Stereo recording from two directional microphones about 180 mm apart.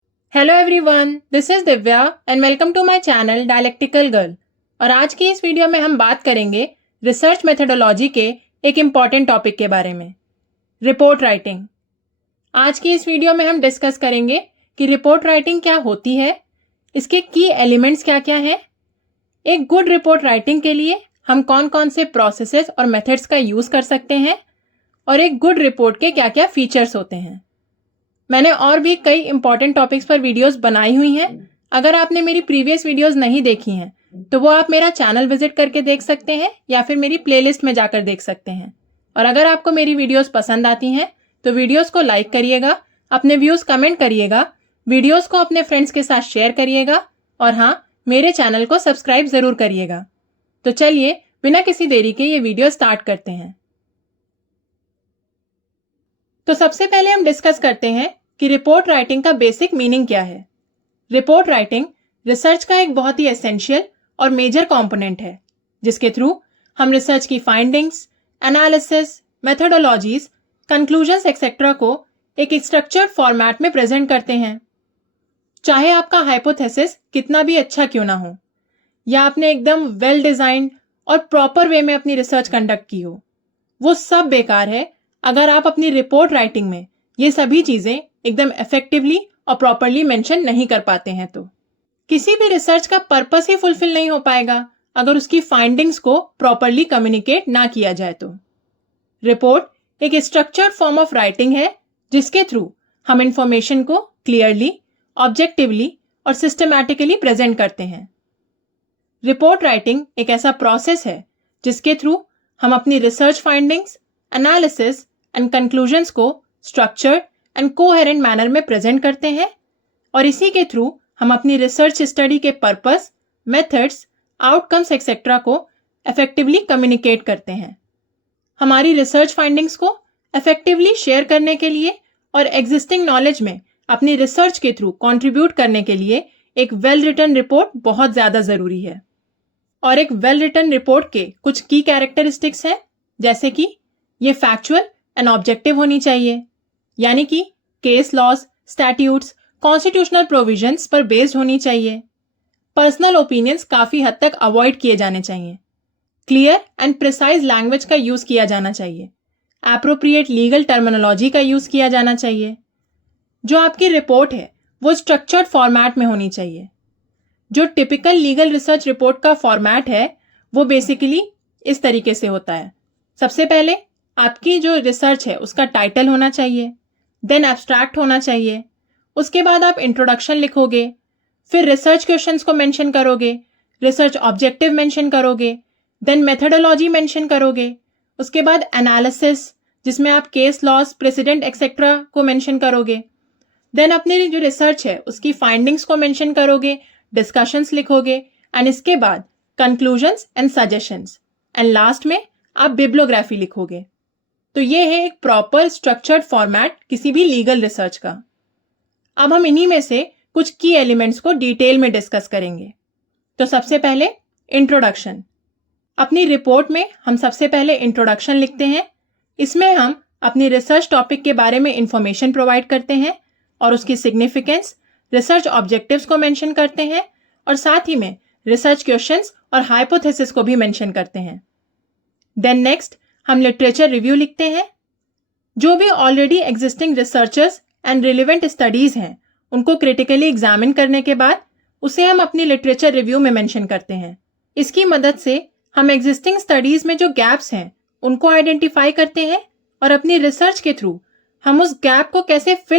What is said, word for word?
Hello everyone, this is Divya and welcome to my channel dialectical girl. और आज की इस वीडियो में हम बात करेंगे रिसर्च मेथोडोलॉजी के एक इम्पॉर्टेंट टॉपिक के बारे में, रिपोर्ट राइटिंग। आज की इस वीडियो में हम डिस्कस करेंगे कि रिपोर्ट राइटिंग क्या होती है, इसके की एलिमेंट्स क्या क्या हैं, एक गुड रिपोर्ट राइटिंग के लिए हम कौन कौन से प्रोसेसेस और मेथड्स का यूज़ कर सकते हैं और एक गुड रिपोर्ट के क्या क्या फीचर्स होते हैं। मैंने और भी कई इंपॉर्टेंट टॉपिक्स पर वीडियोस बनाई हुई हैं। अगर आपने मेरी प्रीवियस वीडियोस नहीं देखी हैं तो वो आप मेरा चैनल विजिट करके देख सकते हैं या फिर मेरी प्लेलिस्ट में जाकर देख सकते हैं। और अगर आपको मेरी वीडियोस पसंद आती हैं तो वीडियोस को लाइक करिएगा, अपने व्यूज़ कमेंट करिएगा, वीडियोस को अपने फ्रेंड्स के साथ शेयर करिएगा और हाँ, मेरे चैनल को सब्सक्राइब ज़रूर करिएगा। तो चलिए बिना किसी देरी के ये वीडियो स्टार्ट करते हैं। तो सबसे पहले हम डिस्कस करते हैं कि रिपोर्ट राइटिंग का बेसिक मीनिंग क्या है। रिपोर्ट राइटिंग रिसर्च का एक बहुत ही एसेंशियल और मेजर कंपोनेंट है, जिसके थ्रू हम रिसर्च की findings, analysis, methodologies, conclusions etcetera को एक स्ट्रक्चर्ड फॉर्मेट में प्रेजेंट करते हैं। चाहे आपका हाइपोथेसिस कितना भी अच्छा क्यों ना हो या आपने एकदम वेल डिजाइंड और प्रॉपर वे में अपनी रिसर्च कंडक्ट की हो, वो सब बेकार है अगर आप अपनी रिपोर्ट राइटिंग में ये सभी चीजें एकदम इफेक्टिवली और प्रॉपरली मेंशन नहीं कर पाते हैं। तो किसी भी रिसर्च का पर्पस ही फुलफिल नहीं हो पाएगा अगर उसकी फाइंडिंग्स को प्रॉपरली कम्युनिकेट ना किया जाए। तो रिपोर्ट एक स्ट्रक्चर्ड फॉर्म ऑफ राइटिंग है जिसके थ्रू हम इंफॉर्मेशन को क्लियरली, ऑब्जेक्टिवली और सिस्टमैटिकली प्रेजेंट करते हैं। रिपोर्ट राइटिंग एक ऐसा प्रोसेस है जिसके थ्रू हम अपनी research findings, analysis and conclusions को स्ट्रक्चर्ड एंड कोहेरेंट मैनर में प्रेजेंट करते हैं और इसी के थ्रू हम अपनी रिसर्च स्टडी के पर्पस, मेथड्स, आउटकम्स एक्सेट्रा को इफेक्टिवली कम्युनिकेट करते हैं। हमारी रिसर्च फाइंडिंग्स को इफेक्टिवली शेयर करने के लिए और एग्जिस्टिंग नॉलेज में अपनी रिसर्च के थ्रू कंट्रीब्यूट करने के लिए एक वेल रिटन रिपोर्ट बहुत ज़्यादा ज़रूरी है। और एक वेल रिटन रिपोर्ट के कुछ की कैरेक्टरिस्टिक्स हैं, जैसे कि ये फैक्चुअल एंड ऑब्जेक्टिव होनी चाहिए, यानी कि case laws, statutes, constitutional provisions पर बेस्ड होनी चाहिए। पर्सनल ओपिनियंस काफ़ी हद तक अवॉइड किए जाने चाहिए। क्लियर एंड प्रिसाइज लैंग्वेज का यूज़ किया जाना चाहिए। एप्रोप्रिएट लीगल टर्मिनोलॉजी का यूज़ किया जाना चाहिए। जो आपकी रिपोर्ट है वो स्ट्रक्चर्ड फॉर्मेट में होनी चाहिए। जो टिपिकल लीगल रिसर्च रिपोर्ट का फॉर्मेट है वो बेसिकली इस तरीके से होता है। सबसे पहले आपकी जो रिसर्च है उसका टाइटल होना चाहिए, देन एब्स्ट्रैक्ट होना चाहिए, उसके बाद आप इंट्रोडक्शन लिखोगे, फिर रिसर्च क्वेश्चंस को मेंशन करोगे, रिसर्च ऑब्जेक्टिव मेंशन करोगे, देन मेथोडोलॉजी मेंशन करोगे, उसके बाद एनालिसिस जिसमें आप केस लॉस, प्रेसिडेंट एक्सेट्रा को मेंशन करोगे, देन अपनी जो रिसर्च है उसकी फाइंडिंग्स को मेंशन करोगे, डिस्कशंस लिखोगे एंड इसके बाद conclusions and suggestions and last में आप बिब्लियोग्राफी लिखोगे। तो ये है एक प्रॉपर स्ट्रक्चर्ड फॉर्मेट किसी भी लीगल रिसर्च का। अब हम इन्हीं में से कुछ की एलिमेंट्स को डिटेल में डिस्कस करेंगे। तो सबसे पहले इंट्रोडक्शन। अपनी रिपोर्ट में हम सबसे पहले इंट्रोडक्शन लिखते हैं। इसमें हम अपनी रिसर्च टॉपिक के बारे में इंफॉर्मेशन प्रोवाइड करते हैं और उसकी सिग्निफिकेंस, रिसर्च ऑब्जेक्टिव्स को मेंशन करते हैं और साथ ही में रिसर्च क्वेश्चंस और हाइपोथेसिस को भी मेंशन करते हैं। देन नेक्स्ट हम लिटरेचर रिव्यू लिखते हैं। जो भी already existing researchers and relevant studies हैं उनको क्रिटिकली एग्जामिन करने के बाद उसे हम अपनी लिटरेचर रिव्यू में मेंशन करते हैं। इसकी मदद से हम एग्जिस्टिंग स्टडीज में जो गैप्स हैं उनको आइडेंटिफाई करते हैं और अपनी रिसर्च के थ्रू हम उस गैप को कैसे फिल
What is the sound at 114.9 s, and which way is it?
A woman's voice, 35° right (ahead or behind).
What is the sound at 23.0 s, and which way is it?
A woman's voice, 35° right (ahead or behind).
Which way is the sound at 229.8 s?
40° right (ahead or behind).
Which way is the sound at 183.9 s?
35° right (ahead or behind).